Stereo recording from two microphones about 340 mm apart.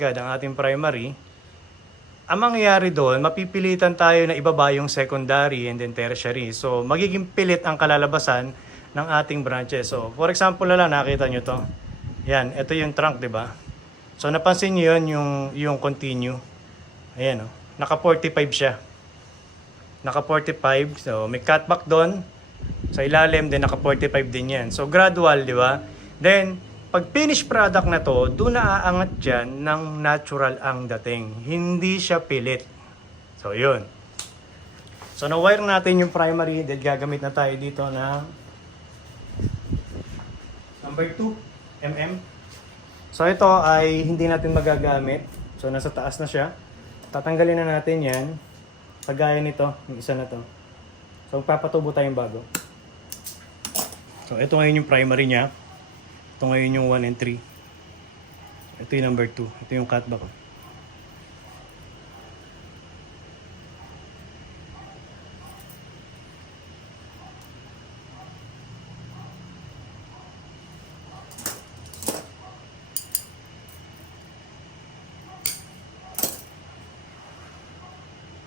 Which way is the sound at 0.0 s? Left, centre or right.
Centre.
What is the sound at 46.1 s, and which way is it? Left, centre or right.
Speech, centre.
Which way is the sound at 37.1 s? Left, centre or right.
Centre.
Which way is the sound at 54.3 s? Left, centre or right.
Right.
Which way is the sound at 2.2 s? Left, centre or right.
Centre.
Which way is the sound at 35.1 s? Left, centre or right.
Centre.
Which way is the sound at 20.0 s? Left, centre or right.
Centre.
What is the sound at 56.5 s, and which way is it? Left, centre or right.
Speech, right.